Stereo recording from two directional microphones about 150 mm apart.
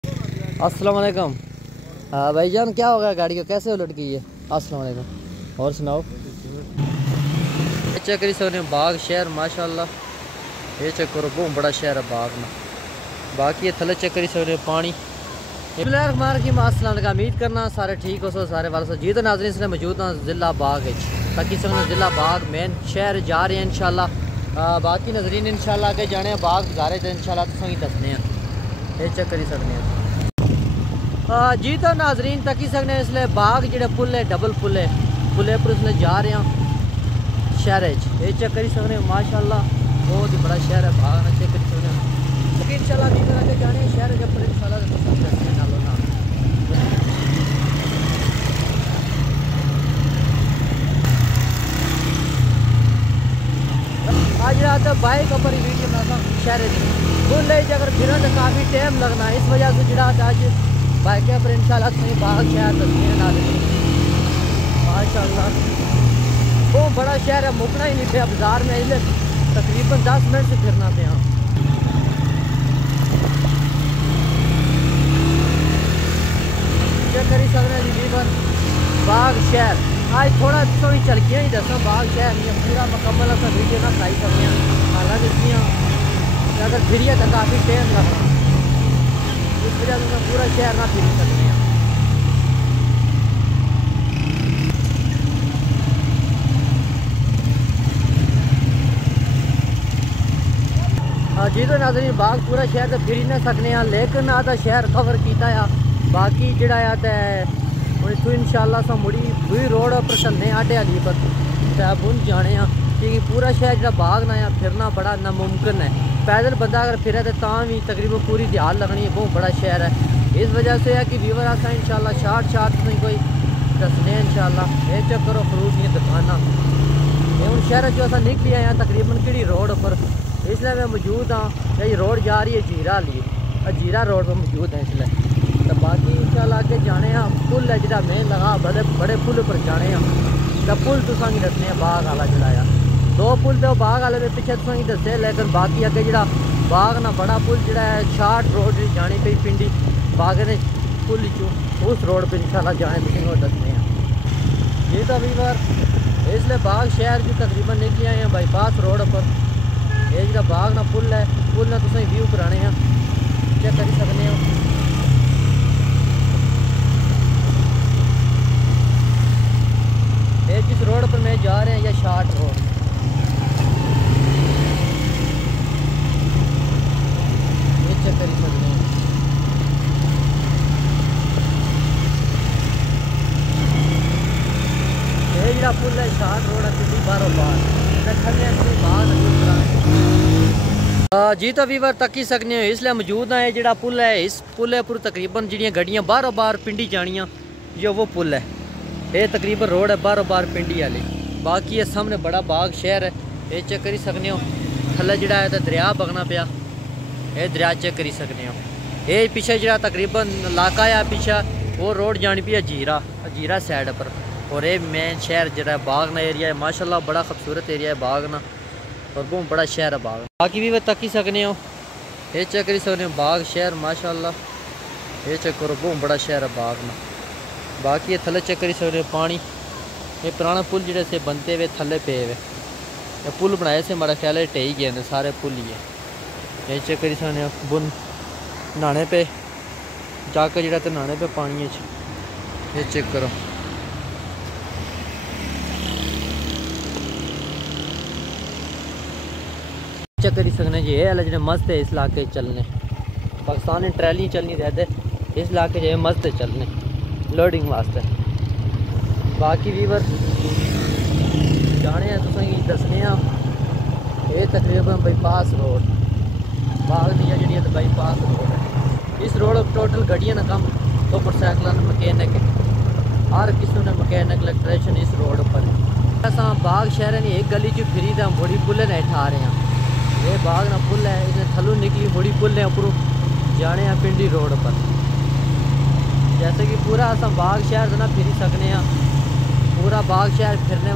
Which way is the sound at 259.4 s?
10° right (ahead or behind).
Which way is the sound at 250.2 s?
20° right (ahead or behind).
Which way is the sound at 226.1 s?
25° right (ahead or behind).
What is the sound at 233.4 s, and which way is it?
Speech, 5° right (ahead or behind).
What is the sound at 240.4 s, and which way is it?
Speech, 5° right (ahead or behind).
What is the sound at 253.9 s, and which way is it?
Speech, 5° right (ahead or behind).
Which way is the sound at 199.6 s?
5° right (ahead or behind).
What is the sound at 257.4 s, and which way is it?
Speech, 5° right (ahead or behind).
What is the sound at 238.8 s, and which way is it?
Speech, 10° right (ahead or behind).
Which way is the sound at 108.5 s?
15° left (ahead or behind).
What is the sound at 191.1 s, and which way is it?
Speech, 5° right (ahead or behind).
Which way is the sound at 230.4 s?
5° right (ahead or behind).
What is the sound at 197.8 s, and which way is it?
Speech, 10° left (ahead or behind).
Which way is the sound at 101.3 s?
10° left (ahead or behind).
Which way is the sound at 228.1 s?
Centre (ahead or behind).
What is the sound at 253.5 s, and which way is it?
Speech, 25° right (ahead or behind).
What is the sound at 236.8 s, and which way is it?
Speech, 5° left (ahead or behind).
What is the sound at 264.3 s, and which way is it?
Speech, 25° right (ahead or behind).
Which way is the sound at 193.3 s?
10° left (ahead or behind).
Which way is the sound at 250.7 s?
5° right (ahead or behind).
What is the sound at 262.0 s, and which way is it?
Speech, 10° right (ahead or behind).